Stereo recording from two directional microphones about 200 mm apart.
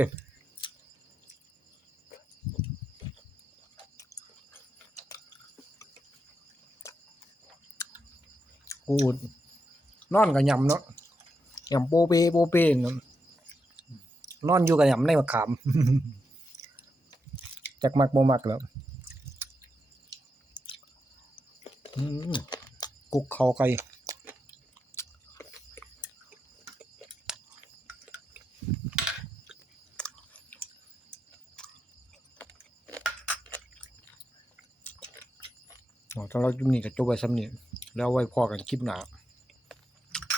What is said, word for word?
กูนอนกับยำเนาะยำโปเปโปเปนนอนอยู่กับยำในมะขามจักมักโมมักแล้วกุกเขาไก่สำหรับคลิปนี้ก็จบไว้ซ้ำนี้แล้วไว้พอกันคลิปหน้า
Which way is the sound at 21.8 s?
25° left (ahead or behind).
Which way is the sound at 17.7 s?
20° right (ahead or behind).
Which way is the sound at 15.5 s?
20° right (ahead or behind).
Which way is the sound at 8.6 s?
15° left (ahead or behind).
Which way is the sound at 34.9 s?
10° left (ahead or behind).